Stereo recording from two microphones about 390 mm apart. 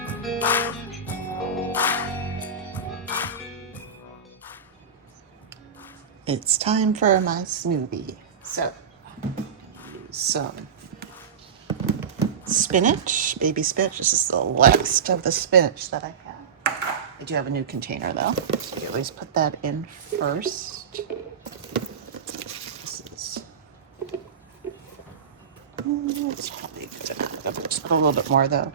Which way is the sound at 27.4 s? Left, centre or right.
Right.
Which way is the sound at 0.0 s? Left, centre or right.
Centre.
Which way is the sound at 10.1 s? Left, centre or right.
Right.